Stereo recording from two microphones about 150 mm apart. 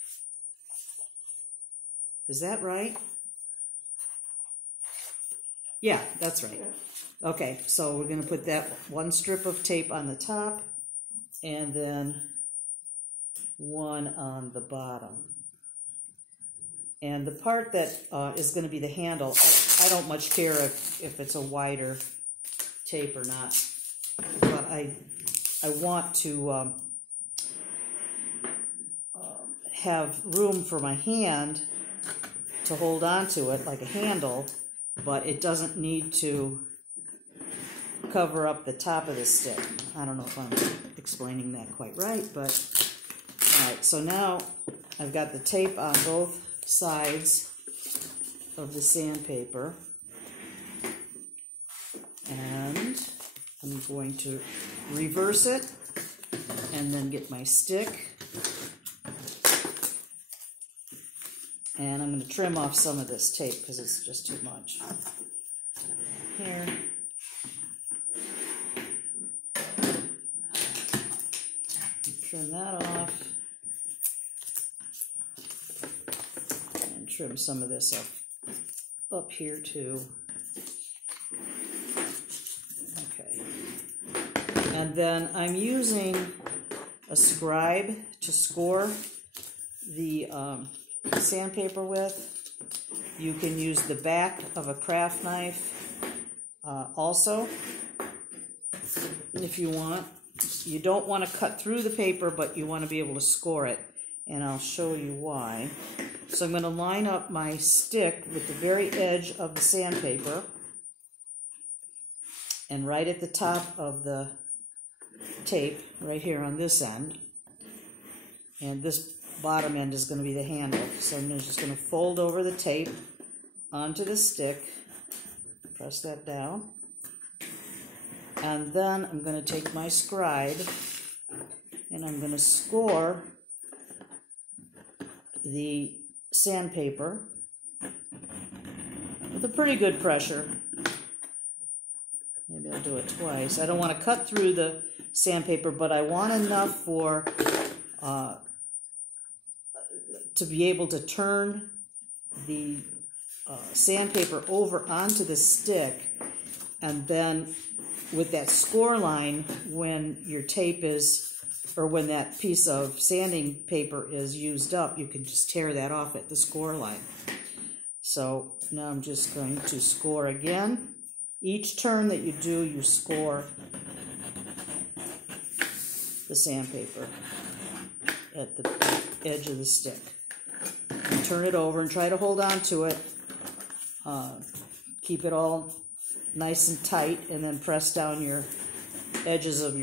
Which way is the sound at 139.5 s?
40° right (ahead or behind).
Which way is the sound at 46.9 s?
55° right (ahead or behind).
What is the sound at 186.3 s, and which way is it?
A woman's voice, 45° right (ahead or behind).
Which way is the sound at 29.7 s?
45° right (ahead or behind).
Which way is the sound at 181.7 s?
45° right (ahead or behind).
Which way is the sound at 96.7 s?
45° right (ahead or behind).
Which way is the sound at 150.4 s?
45° right (ahead or behind).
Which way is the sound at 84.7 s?
45° right (ahead or behind).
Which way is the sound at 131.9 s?
45° right (ahead or behind).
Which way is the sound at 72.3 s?
50° right (ahead or behind).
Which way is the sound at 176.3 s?
45° right (ahead or behind).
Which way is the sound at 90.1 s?
50° right (ahead or behind).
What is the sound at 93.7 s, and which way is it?
Speech, 50° right (ahead or behind).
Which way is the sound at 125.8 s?
45° right (ahead or behind).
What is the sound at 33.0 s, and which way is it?
Speech, 45° right (ahead or behind).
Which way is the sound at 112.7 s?
45° right (ahead or behind).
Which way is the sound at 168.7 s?
45° right (ahead or behind).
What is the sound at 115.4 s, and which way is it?
Speech, 50° right (ahead or behind).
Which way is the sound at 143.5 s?
45° right (ahead or behind).